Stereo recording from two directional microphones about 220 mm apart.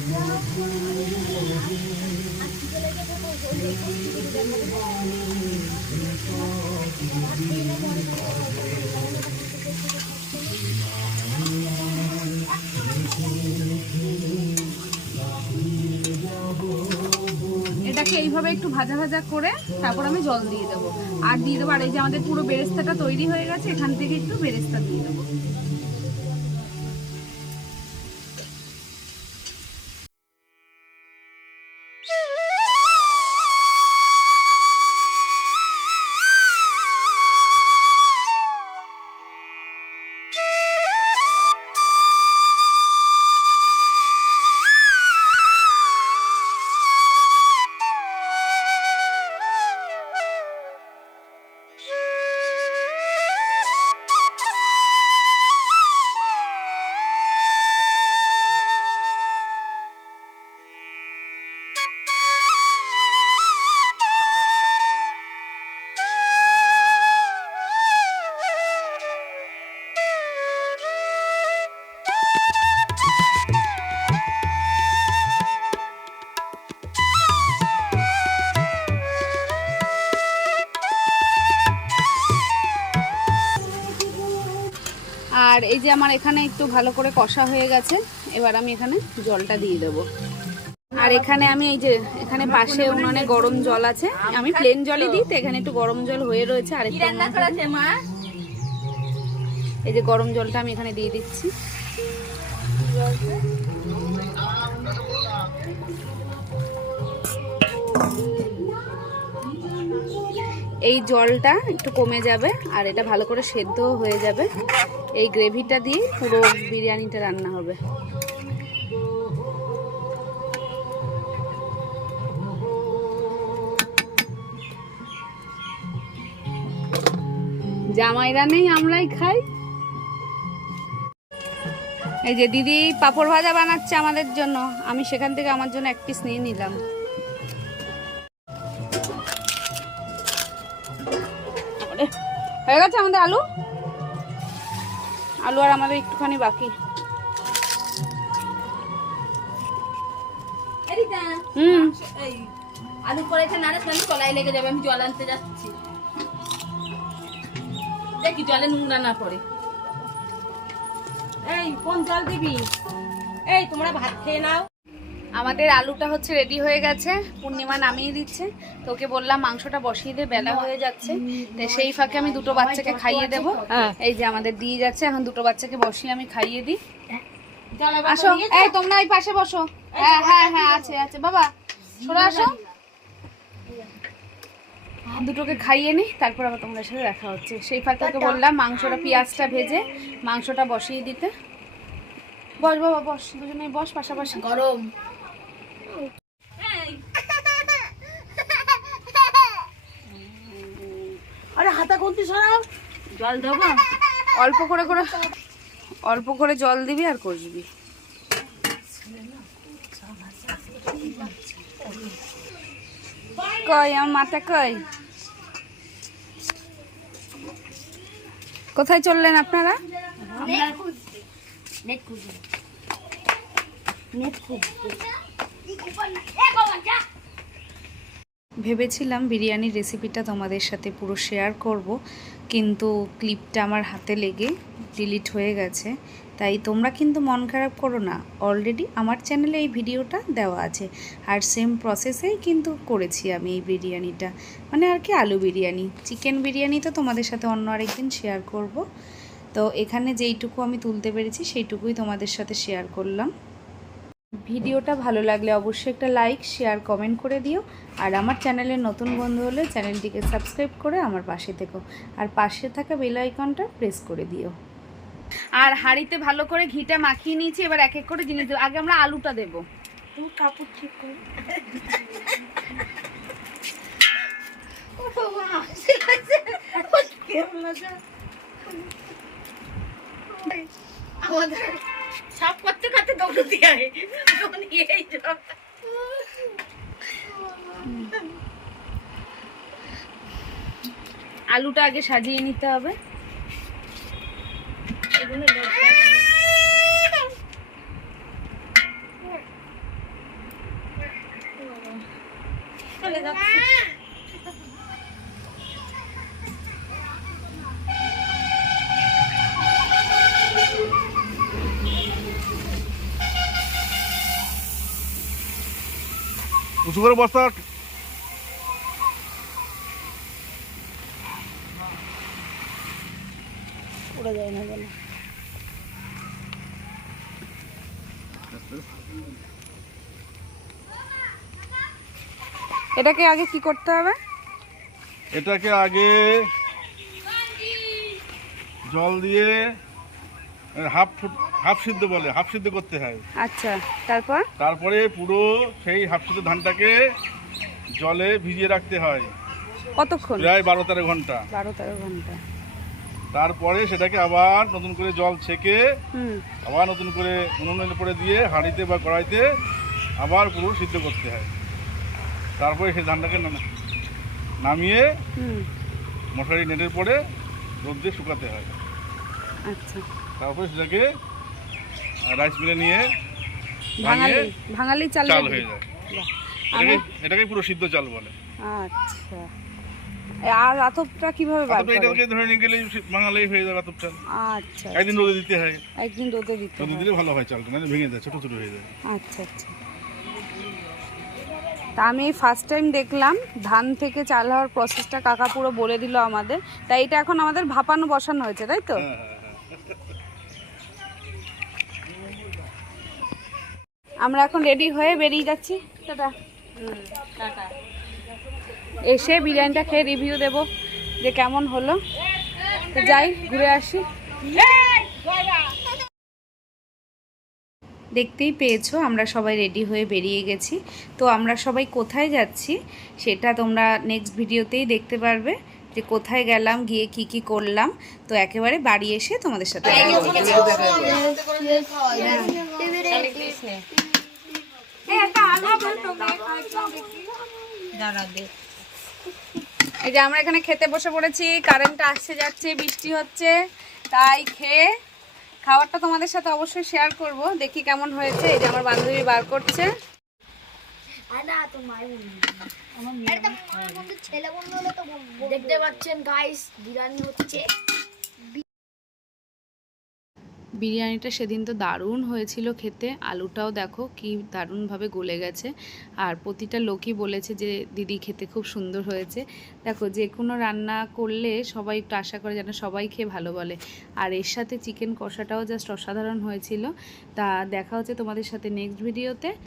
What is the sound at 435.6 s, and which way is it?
Speech, 10° left (ahead or behind).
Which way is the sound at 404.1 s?
5° right (ahead or behind).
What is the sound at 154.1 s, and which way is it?
A woman's voice, 30° left (ahead or behind).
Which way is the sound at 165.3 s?
5° right (ahead or behind).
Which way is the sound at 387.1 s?
60° right (ahead or behind).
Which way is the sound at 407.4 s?
15° right (ahead or behind).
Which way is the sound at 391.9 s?
10° right (ahead or behind).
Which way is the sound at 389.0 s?
30° right (ahead or behind).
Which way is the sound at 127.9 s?
Centre (ahead or behind).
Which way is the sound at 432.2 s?
35° right (ahead or behind).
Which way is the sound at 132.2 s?
Centre (ahead or behind).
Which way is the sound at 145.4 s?
Centre (ahead or behind).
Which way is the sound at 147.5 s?
Centre (ahead or behind).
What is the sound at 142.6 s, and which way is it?
A woman's voice, centre (ahead or behind).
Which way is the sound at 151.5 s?
5° right (ahead or behind).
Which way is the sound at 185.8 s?
15° right (ahead or behind).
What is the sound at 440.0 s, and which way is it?
A woman's voice, 5° right (ahead or behind).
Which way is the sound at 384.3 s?
20° right (ahead or behind).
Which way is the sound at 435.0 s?
10° right (ahead or behind).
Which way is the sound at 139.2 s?
Centre (ahead or behind).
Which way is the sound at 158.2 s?
50° left (ahead or behind).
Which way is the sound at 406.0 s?
10° left (ahead or behind).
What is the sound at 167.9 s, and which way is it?
A woman's voice, 10° right (ahead or behind).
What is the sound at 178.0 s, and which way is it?
A woman's voice, 15° right (ahead or behind).